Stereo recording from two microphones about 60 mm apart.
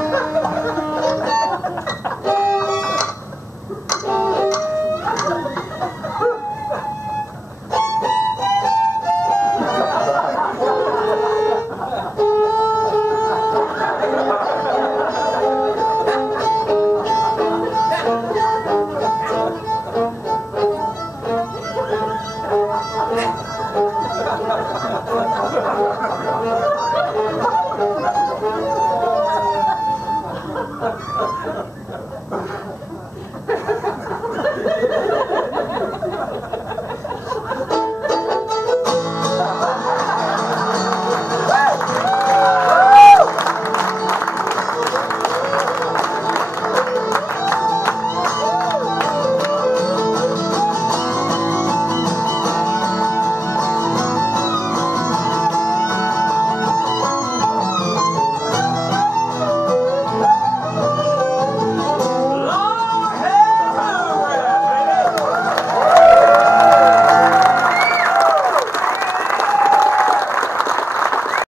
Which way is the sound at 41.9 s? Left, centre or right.
Left.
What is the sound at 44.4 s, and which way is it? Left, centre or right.
Music, left.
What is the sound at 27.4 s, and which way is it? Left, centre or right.
Music, left.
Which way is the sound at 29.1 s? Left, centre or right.
Right.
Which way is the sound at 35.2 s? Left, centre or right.
Left.